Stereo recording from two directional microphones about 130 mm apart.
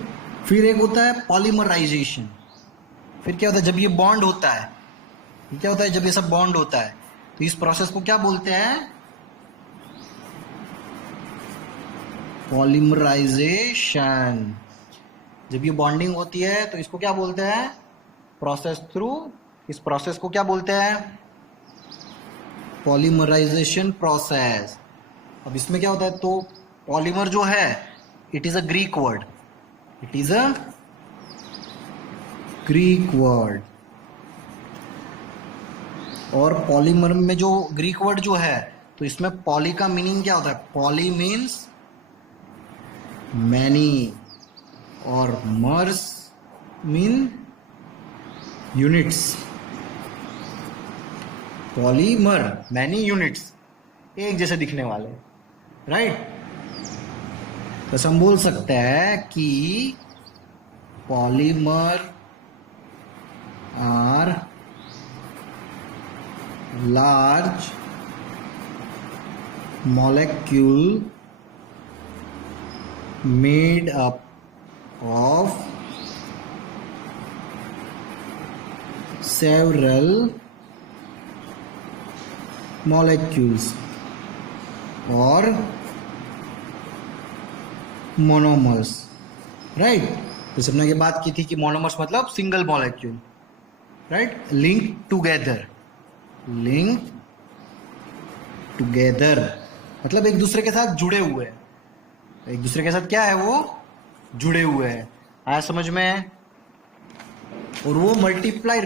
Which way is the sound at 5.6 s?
90° left.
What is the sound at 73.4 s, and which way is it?
Speech, 90° left.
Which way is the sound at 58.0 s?
90° left.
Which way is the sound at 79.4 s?
90° left.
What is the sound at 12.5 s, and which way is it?
Speech, 90° left.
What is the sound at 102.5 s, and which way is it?
A man's voice, 90° left.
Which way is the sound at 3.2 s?
90° left.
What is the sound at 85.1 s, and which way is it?
Speech, 90° left.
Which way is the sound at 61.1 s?
90° left.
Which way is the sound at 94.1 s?
90° left.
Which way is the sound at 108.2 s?
90° left.